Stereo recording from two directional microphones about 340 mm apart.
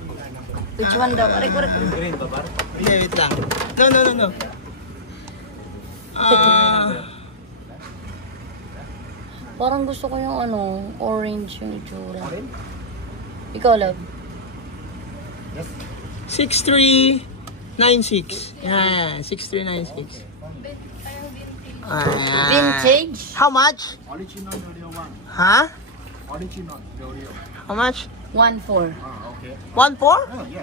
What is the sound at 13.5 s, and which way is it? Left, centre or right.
A woman's voice, centre.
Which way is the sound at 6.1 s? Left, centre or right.
Centre.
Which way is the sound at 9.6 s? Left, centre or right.
Centre.